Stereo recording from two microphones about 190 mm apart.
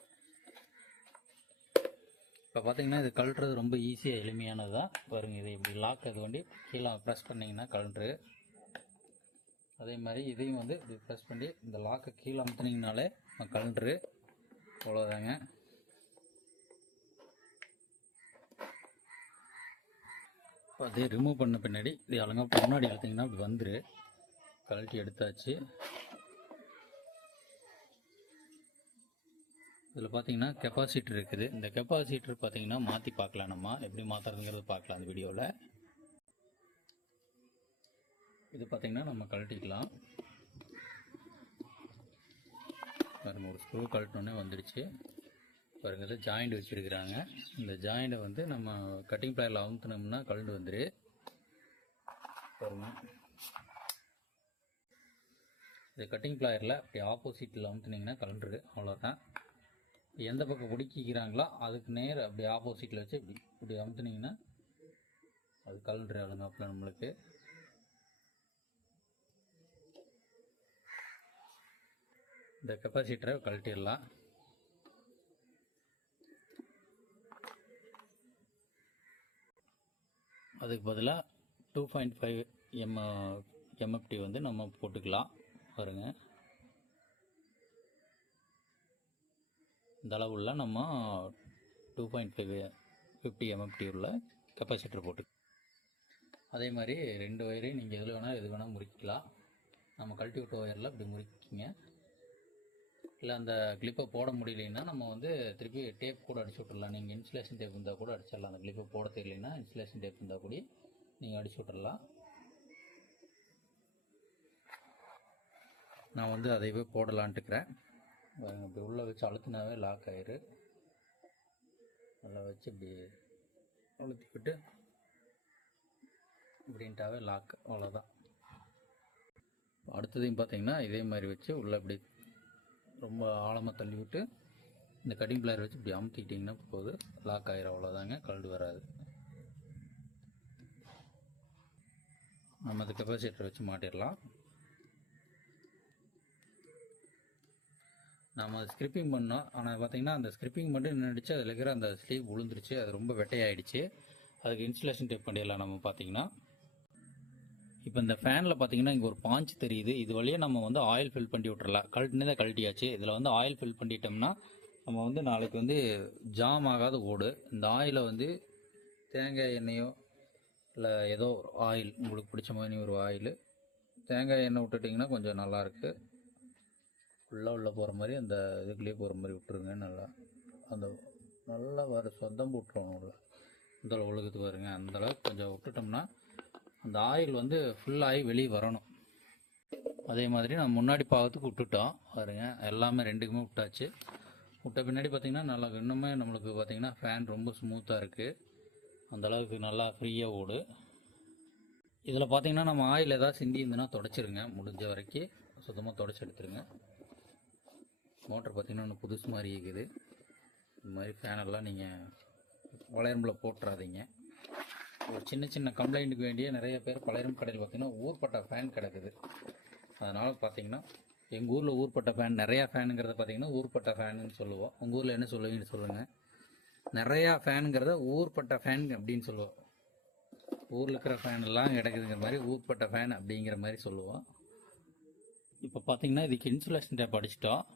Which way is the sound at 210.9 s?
60° left (ahead or behind).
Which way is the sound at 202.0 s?
35° left (ahead or behind).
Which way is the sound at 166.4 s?
60° left (ahead or behind).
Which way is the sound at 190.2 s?
50° left (ahead or behind).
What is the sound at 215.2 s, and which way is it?
Speech, 60° left (ahead or behind).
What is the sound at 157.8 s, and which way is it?
Speech, 45° left (ahead or behind).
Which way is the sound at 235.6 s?
40° left (ahead or behind).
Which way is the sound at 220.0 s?
60° left (ahead or behind).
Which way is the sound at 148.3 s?
60° left (ahead or behind).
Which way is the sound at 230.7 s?
60° left (ahead or behind).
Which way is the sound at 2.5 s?
60° left (ahead or behind).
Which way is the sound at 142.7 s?
60° left (ahead or behind).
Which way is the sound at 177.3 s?
60° left (ahead or behind).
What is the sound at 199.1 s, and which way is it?
A man's voice, 45° left (ahead or behind).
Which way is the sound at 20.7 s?
50° left (ahead or behind).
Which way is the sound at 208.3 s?
60° left (ahead or behind).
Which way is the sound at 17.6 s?
10° left (ahead or behind).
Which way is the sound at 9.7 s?
55° left (ahead or behind).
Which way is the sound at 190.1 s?
40° left (ahead or behind).